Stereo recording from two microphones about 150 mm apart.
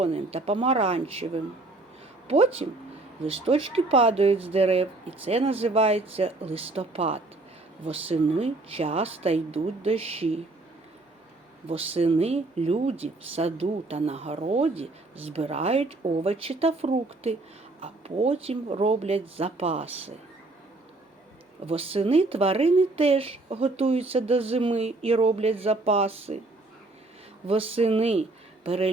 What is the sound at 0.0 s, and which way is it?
Speech, 40° right (ahead or behind).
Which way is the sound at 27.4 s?
40° right (ahead or behind).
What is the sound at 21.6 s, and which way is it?
Speech, 40° right (ahead or behind).